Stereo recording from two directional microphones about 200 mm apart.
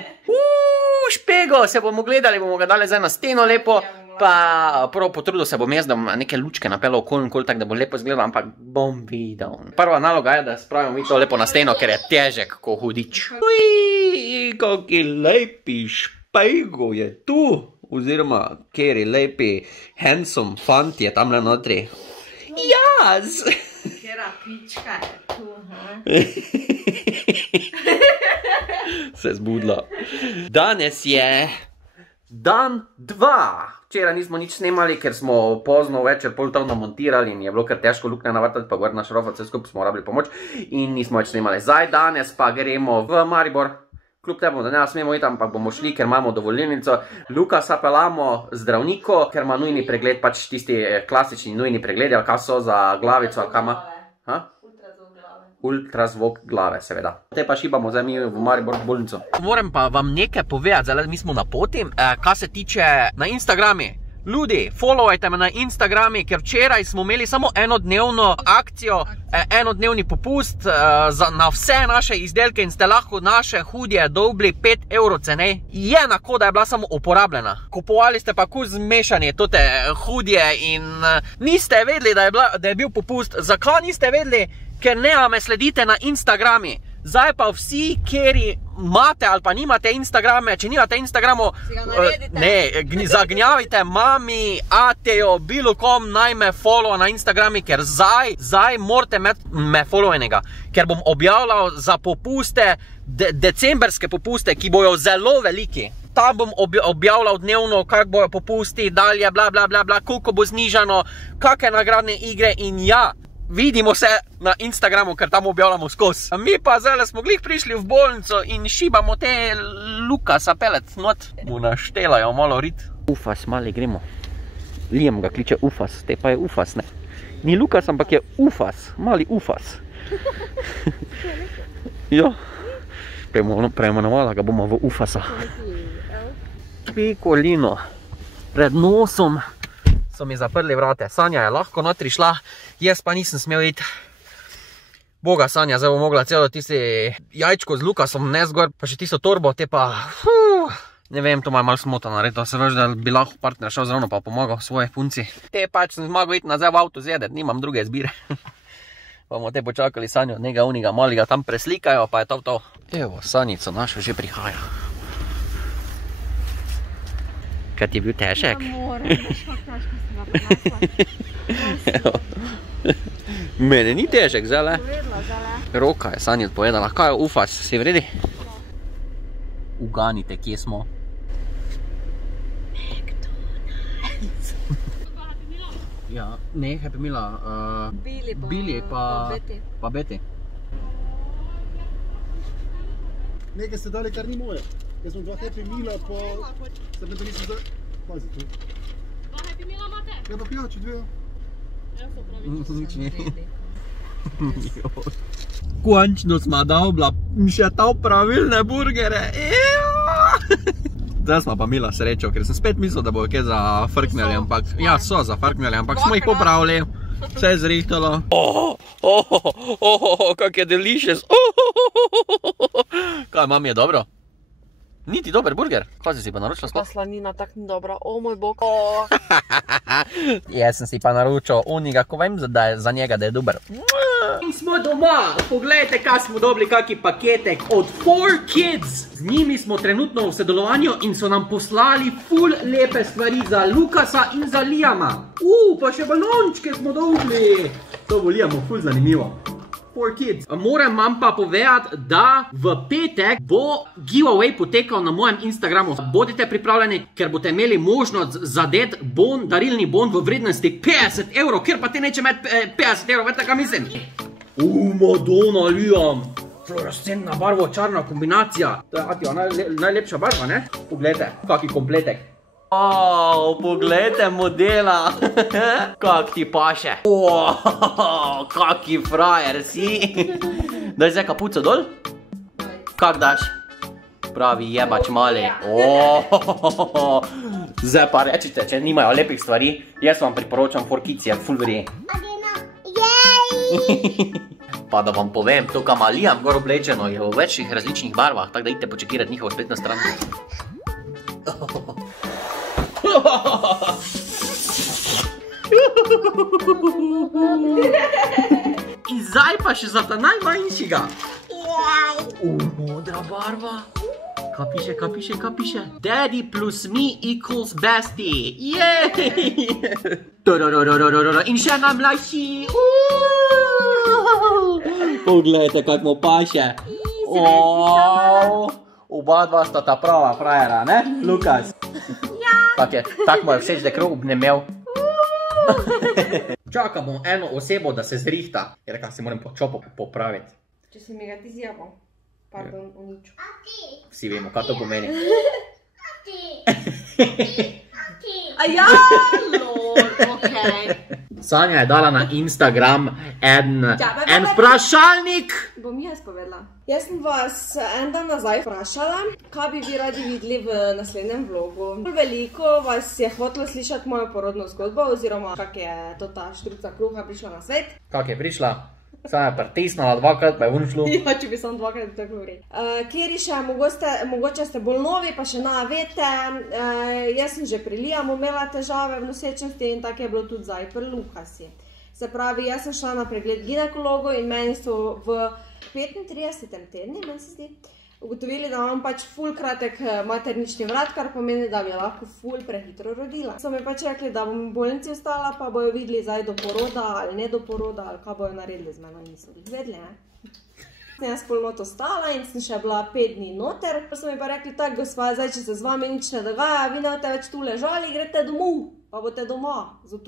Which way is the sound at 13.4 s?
25° left (ahead or behind).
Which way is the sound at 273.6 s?
Centre (ahead or behind).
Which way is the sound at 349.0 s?
10° right (ahead or behind).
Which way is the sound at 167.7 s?
5° left (ahead or behind).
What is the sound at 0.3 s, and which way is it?
Speech, 10° right (ahead or behind).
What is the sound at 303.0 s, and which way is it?
Laughter, 25° left (ahead or behind).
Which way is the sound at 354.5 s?
5° right (ahead or behind).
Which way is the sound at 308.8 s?
Centre (ahead or behind).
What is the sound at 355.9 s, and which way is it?
A woman's voice, 15° left (ahead or behind).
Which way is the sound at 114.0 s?
5° left (ahead or behind).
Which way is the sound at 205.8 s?
15° left (ahead or behind).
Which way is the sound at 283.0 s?
Centre (ahead or behind).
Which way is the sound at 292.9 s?
10° right (ahead or behind).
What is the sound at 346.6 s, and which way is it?
Cough, 10° right (ahead or behind).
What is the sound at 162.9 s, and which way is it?
Speech, 25° left (ahead or behind).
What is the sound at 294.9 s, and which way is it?
Speech, 10° right (ahead or behind).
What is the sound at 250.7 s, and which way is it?
Speech, 5° right (ahead or behind).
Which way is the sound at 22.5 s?
55° left (ahead or behind).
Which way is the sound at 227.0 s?
30° left (ahead or behind).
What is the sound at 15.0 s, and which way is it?
Speech, 40° left (ahead or behind).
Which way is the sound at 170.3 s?
10° left (ahead or behind).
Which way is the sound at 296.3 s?
15° right (ahead or behind).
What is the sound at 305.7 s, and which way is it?
Speech, 45° left (ahead or behind).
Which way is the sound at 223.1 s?
25° right (ahead or behind).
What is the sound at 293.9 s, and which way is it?
Speech, 25° left (ahead or behind).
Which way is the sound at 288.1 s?
15° left (ahead or behind).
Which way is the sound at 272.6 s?
5° left (ahead or behind).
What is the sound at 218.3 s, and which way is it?
Groan, 10° left (ahead or behind).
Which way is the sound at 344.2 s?
10° right (ahead or behind).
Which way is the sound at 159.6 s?
10° left (ahead or behind).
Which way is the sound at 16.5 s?
55° left (ahead or behind).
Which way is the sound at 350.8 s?
15° right (ahead or behind).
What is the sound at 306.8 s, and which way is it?
Speech, 30° left (ahead or behind).